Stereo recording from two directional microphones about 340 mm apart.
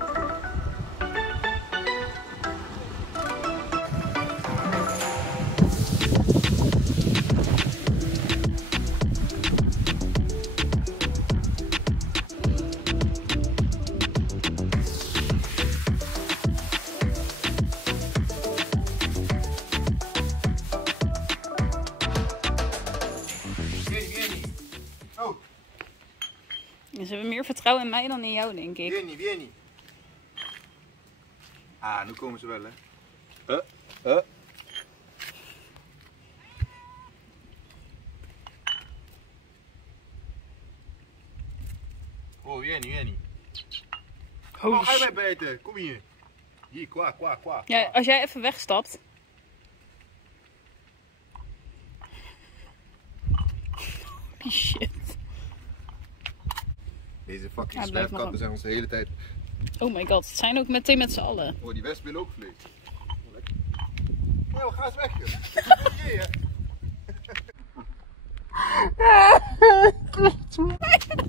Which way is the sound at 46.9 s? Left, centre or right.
Right.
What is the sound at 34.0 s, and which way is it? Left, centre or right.
Speech, centre.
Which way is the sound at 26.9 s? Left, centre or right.
Centre.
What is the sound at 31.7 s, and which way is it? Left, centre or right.
Speech, centre.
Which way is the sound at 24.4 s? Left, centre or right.
Centre.